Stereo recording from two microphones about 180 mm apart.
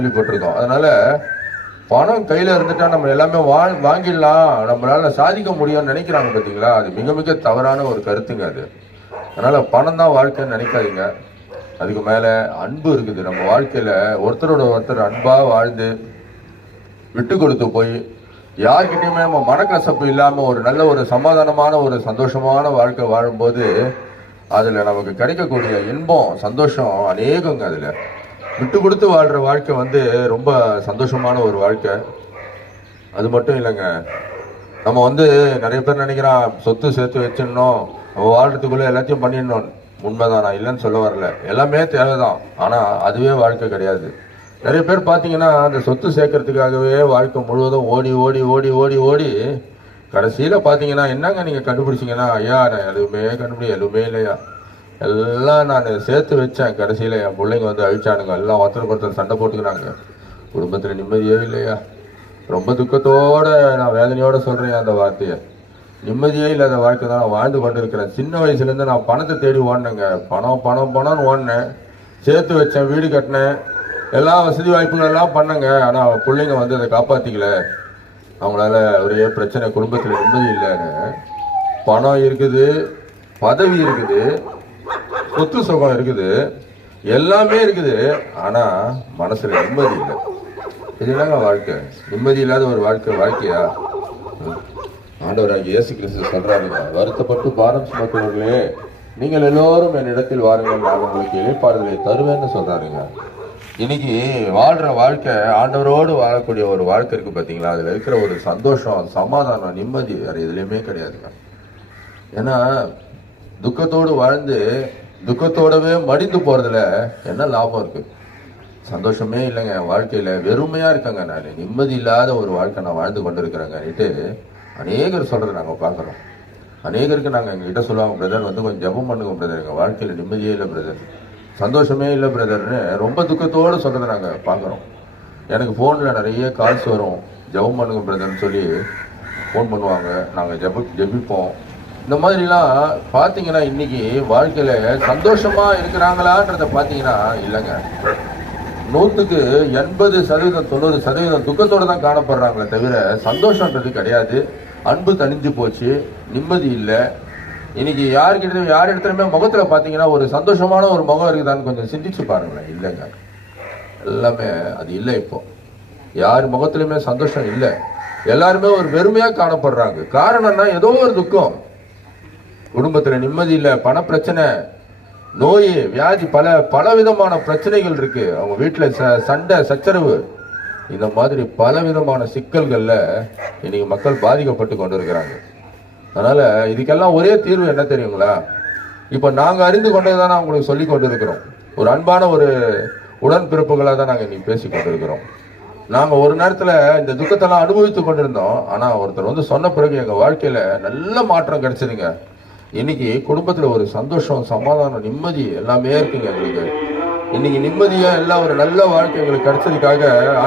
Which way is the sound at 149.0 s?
10° left (ahead or behind).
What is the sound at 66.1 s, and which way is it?
Speech, 10° left (ahead or behind).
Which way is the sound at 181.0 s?
5° left (ahead or behind).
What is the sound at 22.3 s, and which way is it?
A man's voice, 10° left (ahead or behind).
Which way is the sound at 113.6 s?
10° left (ahead or behind).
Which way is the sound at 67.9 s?
10° left (ahead or behind).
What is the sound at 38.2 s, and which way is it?
A man's voice, 5° left (ahead or behind).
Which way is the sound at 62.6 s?
5° left (ahead or behind).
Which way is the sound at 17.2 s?
15° left (ahead or behind).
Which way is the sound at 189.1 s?
10° left (ahead or behind).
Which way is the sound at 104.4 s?
5° right (ahead or behind).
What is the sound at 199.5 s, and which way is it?
Speech, 5° left (ahead or behind).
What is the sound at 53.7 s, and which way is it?
A man's voice, 5° left (ahead or behind).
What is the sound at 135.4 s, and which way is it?
A man's voice, 10° left (ahead or behind).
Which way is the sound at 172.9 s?
5° left (ahead or behind).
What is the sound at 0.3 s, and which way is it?
A man's voice, 5° left (ahead or behind).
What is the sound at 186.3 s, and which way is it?
A man's voice, 10° left (ahead or behind).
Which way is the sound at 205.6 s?
5° left (ahead or behind).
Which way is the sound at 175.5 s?
5° left (ahead or behind).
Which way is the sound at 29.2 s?
10° left (ahead or behind).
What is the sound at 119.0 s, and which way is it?
A man's voice, 10° left (ahead or behind).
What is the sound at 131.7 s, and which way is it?
A man's voice, 10° left (ahead or behind).